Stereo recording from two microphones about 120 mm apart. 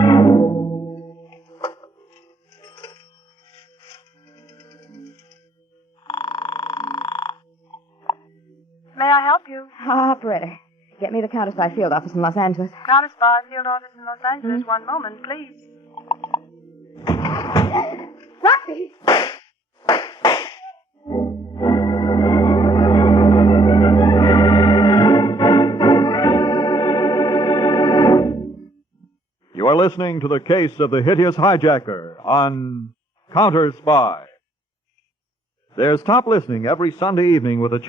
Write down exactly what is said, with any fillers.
May I help you? Operator, get me the Counter Spy field office in Los Angeles. Counter Spy field office in Los Angeles. Mm-hmm. One moment, please. Roxy! You are listening to the case of the hideous hijacker on Counter Spy. There's top listening every Sunday evening with a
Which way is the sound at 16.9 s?
35° left (ahead or behind).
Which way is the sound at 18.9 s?
35° left (ahead or behind).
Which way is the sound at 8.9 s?
40° left (ahead or behind).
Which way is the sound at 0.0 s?
40° left (ahead or behind).